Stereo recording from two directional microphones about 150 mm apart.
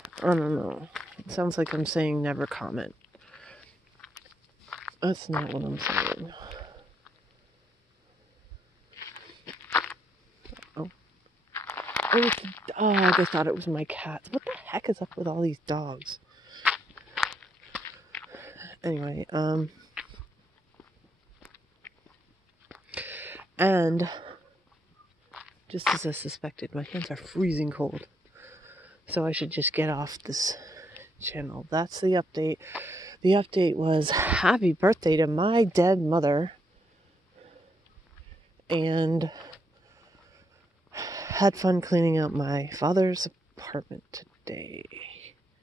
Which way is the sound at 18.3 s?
15° right (ahead or behind).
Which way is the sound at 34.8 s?
25° right (ahead or behind).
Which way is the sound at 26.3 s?
Centre (ahead or behind).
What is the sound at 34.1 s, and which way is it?
Speech, 10° right (ahead or behind).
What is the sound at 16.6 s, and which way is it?
Walk, 5° right (ahead or behind).